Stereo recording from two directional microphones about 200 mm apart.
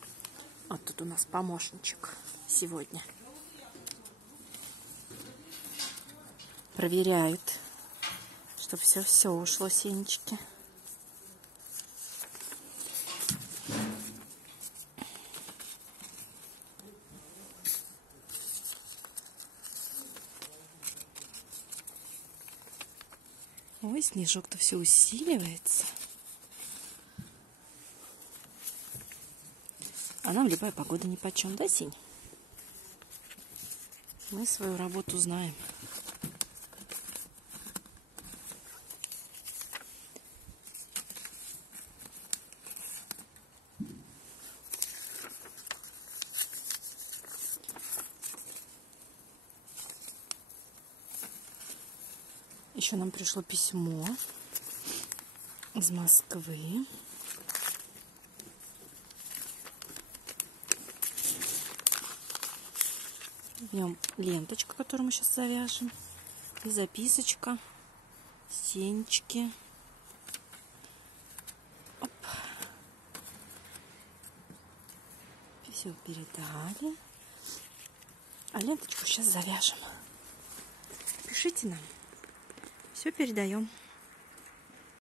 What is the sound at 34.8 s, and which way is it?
Speech, 35° right (ahead or behind).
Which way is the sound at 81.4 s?
20° right (ahead or behind).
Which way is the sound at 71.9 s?
25° right (ahead or behind).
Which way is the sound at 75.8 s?
25° right (ahead or behind).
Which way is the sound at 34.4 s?
15° right (ahead or behind).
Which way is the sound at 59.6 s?
10° left (ahead or behind).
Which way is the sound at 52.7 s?
20° right (ahead or behind).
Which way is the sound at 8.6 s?
15° right (ahead or behind).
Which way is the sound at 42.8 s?
10° right (ahead or behind).